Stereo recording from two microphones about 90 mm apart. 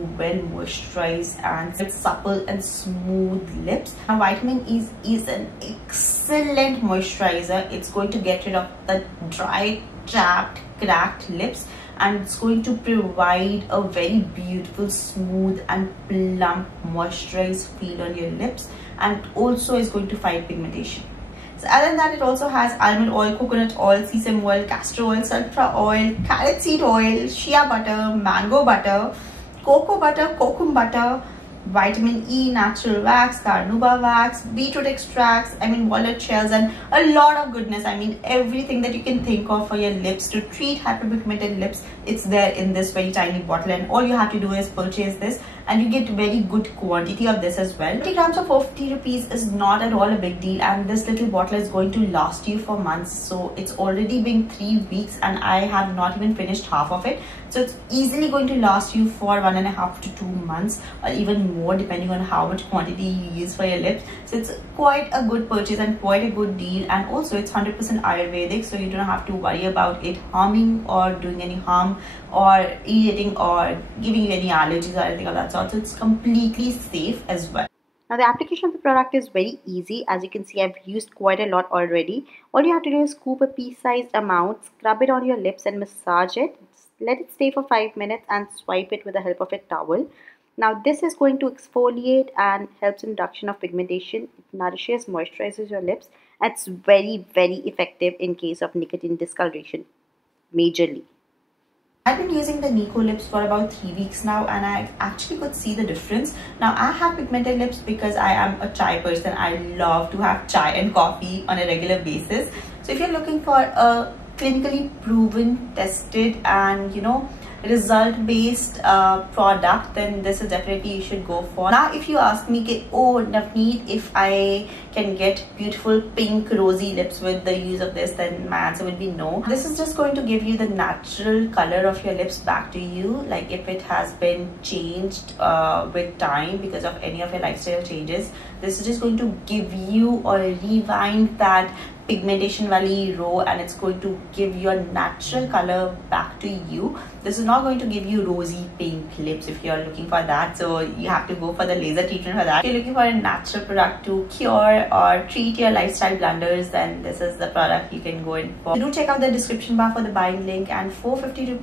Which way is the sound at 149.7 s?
15° right (ahead or behind).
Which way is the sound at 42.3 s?
15° right (ahead or behind).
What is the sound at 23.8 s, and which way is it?
A woman's voice, 20° right (ahead or behind).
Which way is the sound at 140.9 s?
15° right (ahead or behind).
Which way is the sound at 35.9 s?
15° right (ahead or behind).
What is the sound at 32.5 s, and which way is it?
A woman's voice, 20° right (ahead or behind).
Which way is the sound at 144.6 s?
15° right (ahead or behind).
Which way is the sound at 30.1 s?
15° right (ahead or behind).